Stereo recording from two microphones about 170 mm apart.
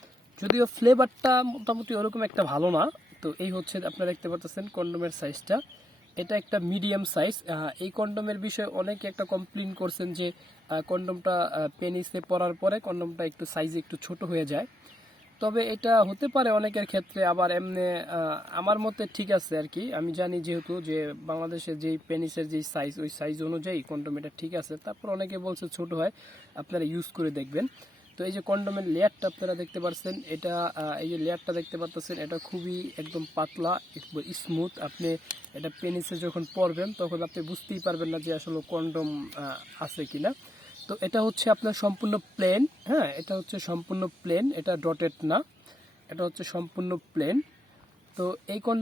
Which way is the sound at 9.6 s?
30° right (ahead or behind).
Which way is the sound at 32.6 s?
20° right (ahead or behind).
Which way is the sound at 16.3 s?
25° right (ahead or behind).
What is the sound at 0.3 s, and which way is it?
Speech, 20° right (ahead or behind).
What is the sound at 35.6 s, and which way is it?
Speech, 15° right (ahead or behind).